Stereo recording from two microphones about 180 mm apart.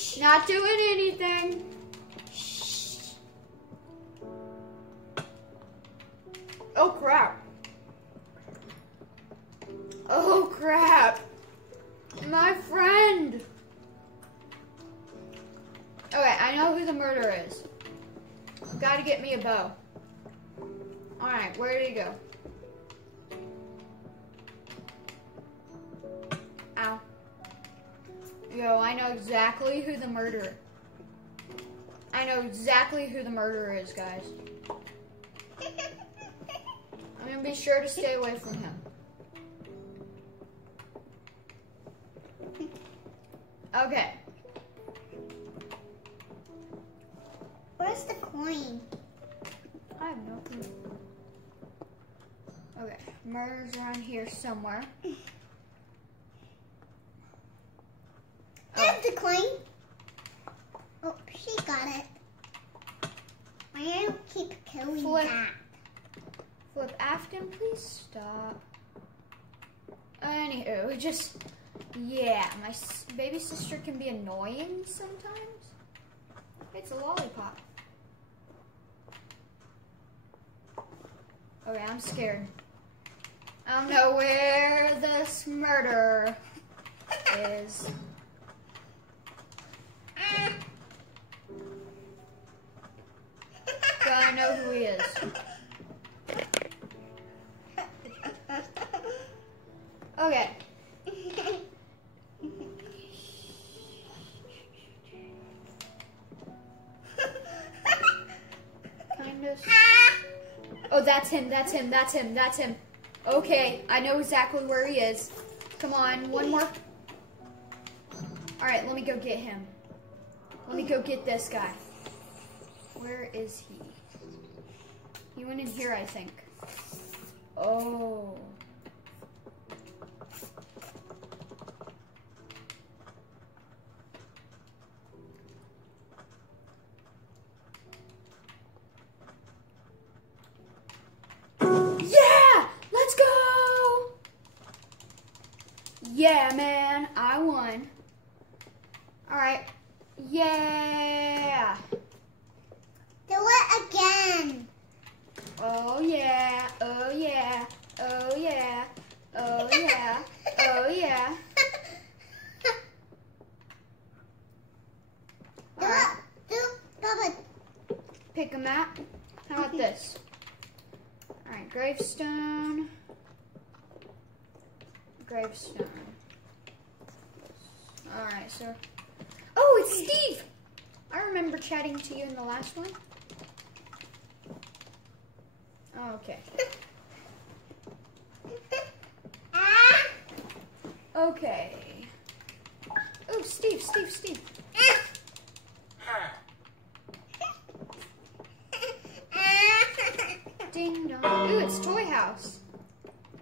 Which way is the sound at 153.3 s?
45° left (ahead or behind).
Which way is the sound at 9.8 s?
50° right (ahead or behind).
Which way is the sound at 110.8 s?
45° right (ahead or behind).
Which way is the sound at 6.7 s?
50° right (ahead or behind).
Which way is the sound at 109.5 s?
45° left (ahead or behind).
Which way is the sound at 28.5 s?
50° right (ahead or behind).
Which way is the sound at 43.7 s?
55° right (ahead or behind).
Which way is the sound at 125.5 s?
45° right (ahead or behind).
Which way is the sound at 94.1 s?
55° right (ahead or behind).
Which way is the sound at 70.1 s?
55° right (ahead or behind).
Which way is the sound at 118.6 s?
45° right (ahead or behind).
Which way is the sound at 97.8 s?
45° left (ahead or behind).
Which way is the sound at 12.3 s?
50° right (ahead or behind).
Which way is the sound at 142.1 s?
50° right (ahead or behind).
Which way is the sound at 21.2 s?
55° right (ahead or behind).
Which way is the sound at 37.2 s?
50° right (ahead or behind).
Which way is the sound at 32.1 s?
50° right (ahead or behind).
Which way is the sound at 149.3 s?
50° right (ahead or behind).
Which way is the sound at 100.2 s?
45° right (ahead or behind).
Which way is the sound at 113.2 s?
45° right (ahead or behind).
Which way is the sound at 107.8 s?
45° left (ahead or behind).